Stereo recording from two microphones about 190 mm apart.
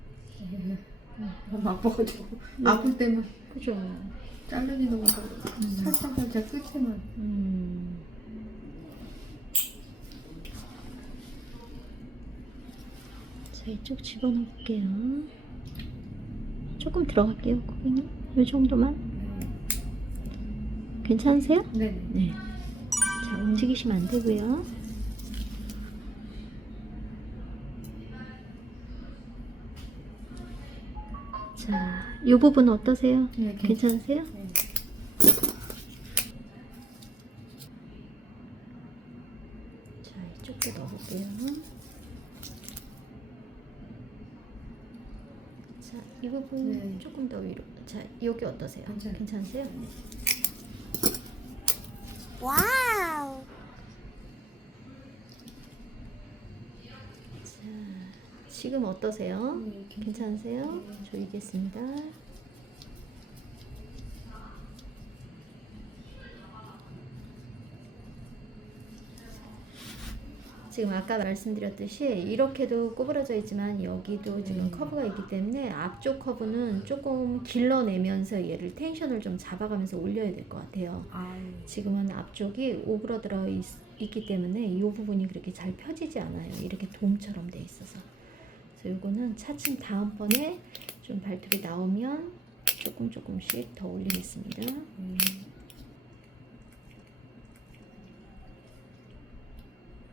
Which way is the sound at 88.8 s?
45° right (ahead or behind).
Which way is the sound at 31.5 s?
15° right (ahead or behind).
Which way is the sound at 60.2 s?
55° right (ahead or behind).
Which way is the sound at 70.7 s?
55° right (ahead or behind).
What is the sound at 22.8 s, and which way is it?
Music, centre (ahead or behind).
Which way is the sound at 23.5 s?
30° right (ahead or behind).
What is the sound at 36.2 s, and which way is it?
Scissors, 5° right (ahead or behind).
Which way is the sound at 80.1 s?
50° right (ahead or behind).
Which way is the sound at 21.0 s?
30° right (ahead or behind).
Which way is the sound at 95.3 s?
Centre (ahead or behind).